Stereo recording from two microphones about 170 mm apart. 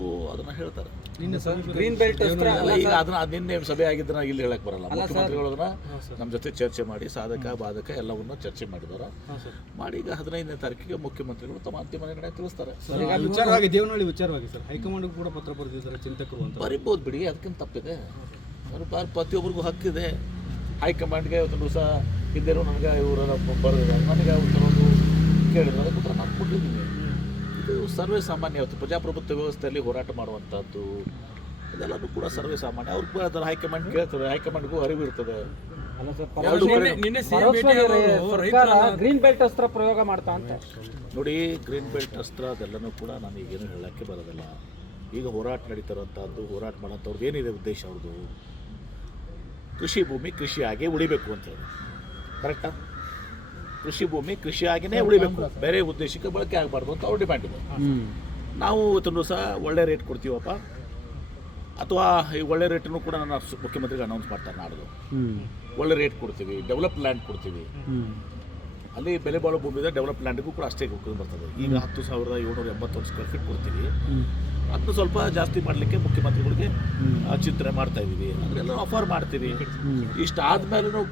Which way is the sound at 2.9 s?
Centre (ahead or behind).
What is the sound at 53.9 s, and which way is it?
Speech, 10° right (ahead or behind).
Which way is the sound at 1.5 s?
65° right (ahead or behind).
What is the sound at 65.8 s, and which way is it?
A man's voice, 5° right (ahead or behind).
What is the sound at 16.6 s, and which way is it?
A man's voice, centre (ahead or behind).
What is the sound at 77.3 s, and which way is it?
A man's voice, 10° right (ahead or behind).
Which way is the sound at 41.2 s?
5° right (ahead or behind).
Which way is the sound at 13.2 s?
25° left (ahead or behind).